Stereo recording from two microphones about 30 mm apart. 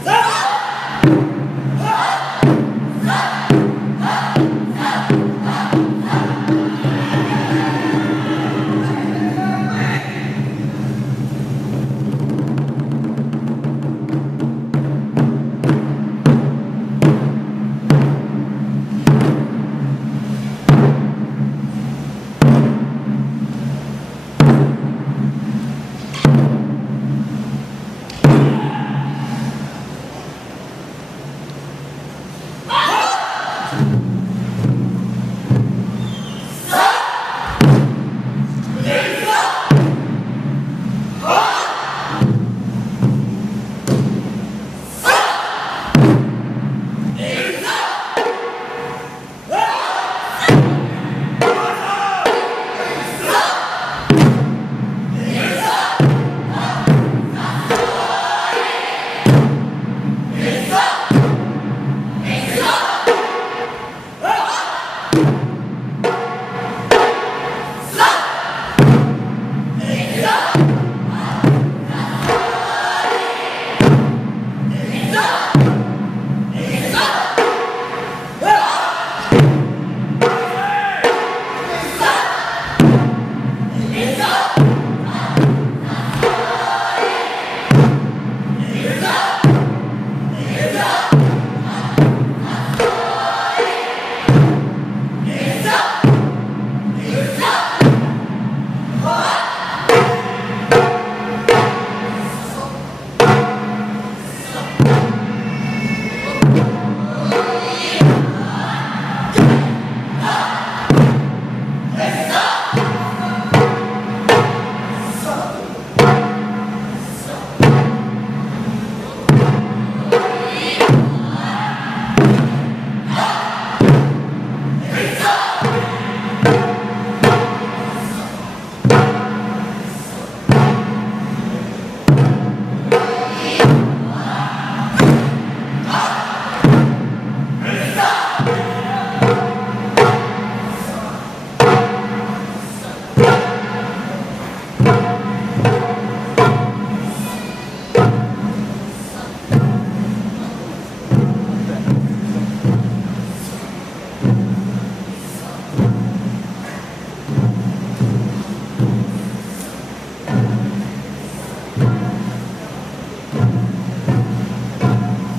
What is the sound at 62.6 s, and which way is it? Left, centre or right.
Music, centre.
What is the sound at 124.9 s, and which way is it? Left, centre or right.
Music, centre.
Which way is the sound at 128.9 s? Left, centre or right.
Centre.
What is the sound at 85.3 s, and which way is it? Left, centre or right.
Music, centre.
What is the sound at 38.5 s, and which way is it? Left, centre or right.
Battle cry, centre.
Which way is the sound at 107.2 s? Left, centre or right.
Centre.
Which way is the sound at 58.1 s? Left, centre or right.
Centre.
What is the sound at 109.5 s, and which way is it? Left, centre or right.
Music, centre.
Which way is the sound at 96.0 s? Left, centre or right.
Centre.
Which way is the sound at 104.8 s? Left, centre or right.
Centre.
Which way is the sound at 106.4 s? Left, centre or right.
Centre.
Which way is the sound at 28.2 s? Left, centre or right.
Centre.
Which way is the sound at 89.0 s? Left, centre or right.
Centre.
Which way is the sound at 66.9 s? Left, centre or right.
Centre.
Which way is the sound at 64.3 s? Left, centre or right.
Centre.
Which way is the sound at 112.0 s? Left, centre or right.
Centre.